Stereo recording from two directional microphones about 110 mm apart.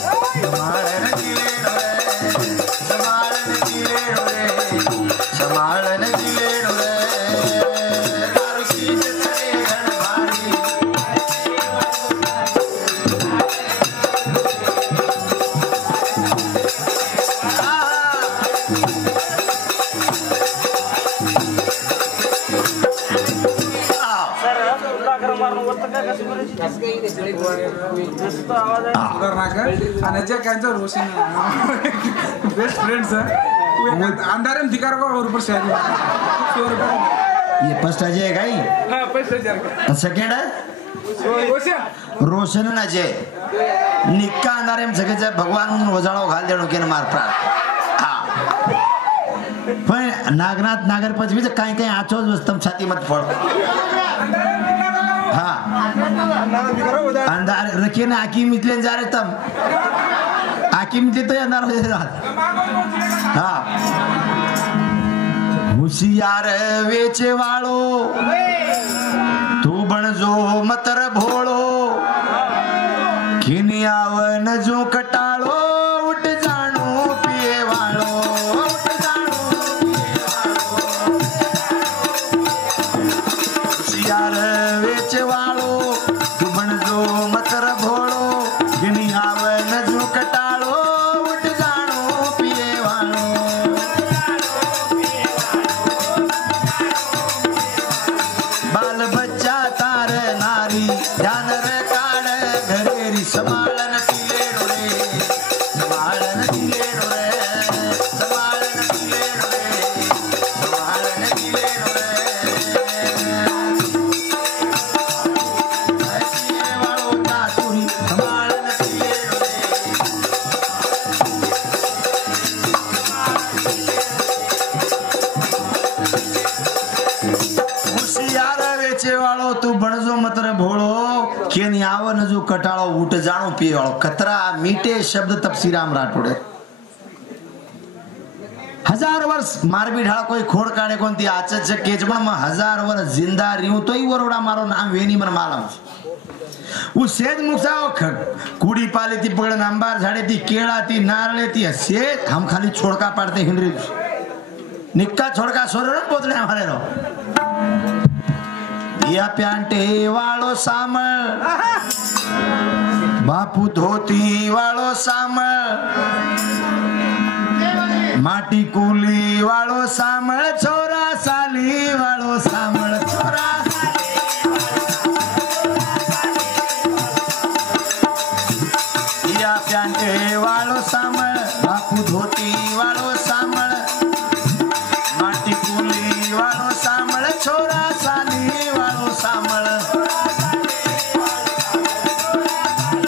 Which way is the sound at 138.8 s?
30° left (ahead or behind).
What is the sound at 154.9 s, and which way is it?
A man's voice, 30° left (ahead or behind).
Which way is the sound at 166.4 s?
20° left (ahead or behind).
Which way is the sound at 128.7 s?
30° left (ahead or behind).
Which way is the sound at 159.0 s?
30° left (ahead or behind).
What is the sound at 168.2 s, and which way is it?
A man's voice, 30° left (ahead or behind).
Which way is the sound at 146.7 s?
30° left (ahead or behind).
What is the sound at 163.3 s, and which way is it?
A man's voice, 30° left (ahead or behind).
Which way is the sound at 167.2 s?
30° left (ahead or behind).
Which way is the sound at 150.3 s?
30° left (ahead or behind).